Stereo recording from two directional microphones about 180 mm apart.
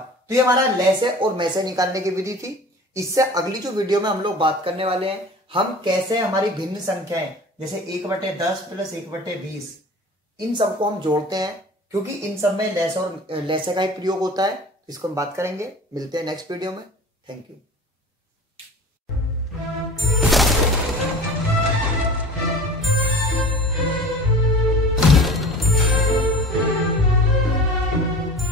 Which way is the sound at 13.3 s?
25° right (ahead or behind).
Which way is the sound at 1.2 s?
25° right (ahead or behind).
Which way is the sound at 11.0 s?
25° right (ahead or behind).